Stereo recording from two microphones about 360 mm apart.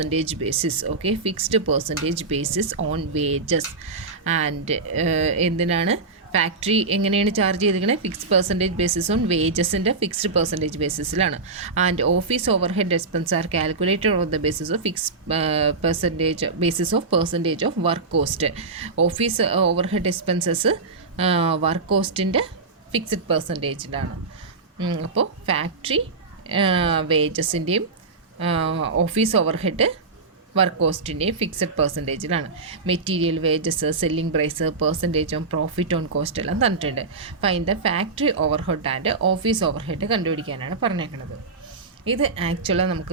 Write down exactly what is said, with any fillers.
percentage basis, okay, fixed percentage basis on wages. And എന്തിനാണ് factory എങ്ങനെയാണ് charge ചെയ്തിരിക്കുന്നത്? Fixed percentage basis on വേജസിൻ്റെ fixed percentage ബേസിസിലാണ്. And office over head expense R calculated on the basis of fix percentage basis of percentage of work cost. Office over head expenses work കോസ്റ്റിൻ്റെ fixed പെർസെൻറ്റേജിലാണ്. അപ്പോൾ factory വേജസിൻ്റെയും office over head work കോസ്റ്റിൻ്റെയും fixed പെർസെൻറ്റേജിലാണ്. Material wages, selling price, percentage on profit on cost എല്ലാം തന്നിട്ടുണ്ട്. Find the factory over head and office over head കണ്ടുപിടിക്കാനാണ് പറഞ്ഞേക്കുന്നത്. ഇത് actually നമുക്ക്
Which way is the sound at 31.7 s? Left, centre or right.
Right.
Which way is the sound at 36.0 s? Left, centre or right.
Right.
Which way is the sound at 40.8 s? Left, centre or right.
Centre.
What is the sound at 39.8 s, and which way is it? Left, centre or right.
A woman's voice, right.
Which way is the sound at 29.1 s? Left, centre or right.
Centre.